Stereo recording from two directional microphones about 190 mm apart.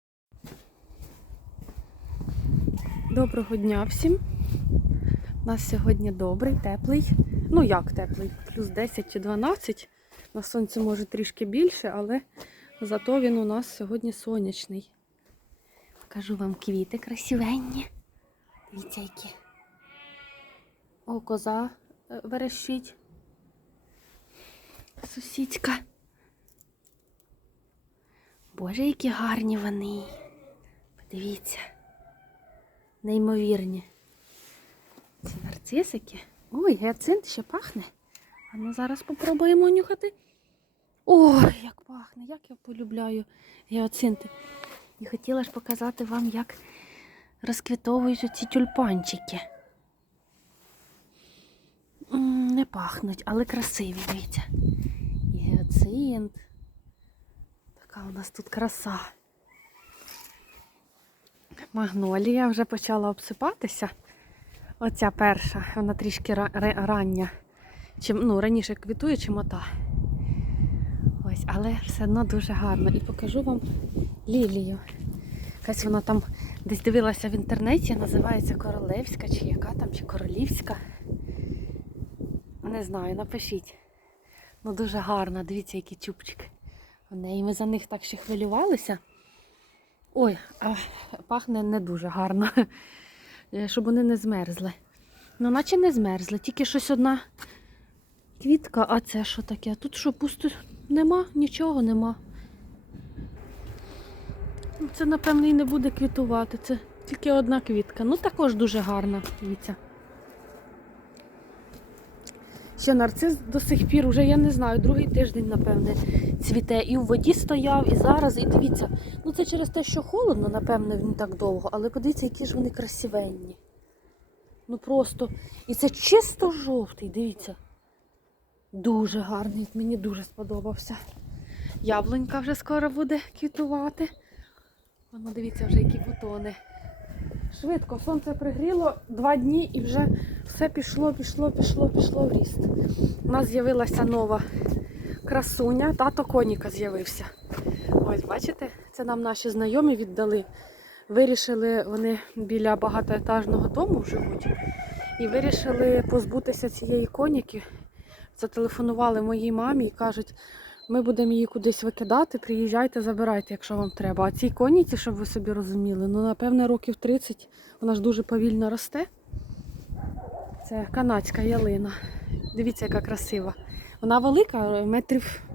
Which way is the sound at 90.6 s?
35° right (ahead or behind).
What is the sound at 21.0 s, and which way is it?
Speech, 20° left (ahead or behind).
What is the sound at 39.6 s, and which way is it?
Speech, 65° right (ahead or behind).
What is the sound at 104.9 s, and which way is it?
Speech, 5° right (ahead or behind).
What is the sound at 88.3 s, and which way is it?
Speech, 40° right (ahead or behind).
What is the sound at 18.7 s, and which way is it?
Speech, 20° left (ahead or behind).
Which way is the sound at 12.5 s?
5° right (ahead or behind).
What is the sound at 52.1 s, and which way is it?
Speech, 25° right (ahead or behind).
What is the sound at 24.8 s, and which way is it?
Speech, 5° left (ahead or behind).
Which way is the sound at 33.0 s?
10° left (ahead or behind).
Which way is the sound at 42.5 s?
40° right (ahead or behind).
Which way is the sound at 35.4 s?
10° left (ahead or behind).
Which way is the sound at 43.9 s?
30° right (ahead or behind).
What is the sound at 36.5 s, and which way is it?
Speech, 15° right (ahead or behind).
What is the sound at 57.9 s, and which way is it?
Speech, 15° left (ahead or behind).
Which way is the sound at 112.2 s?
15° right (ahead or behind).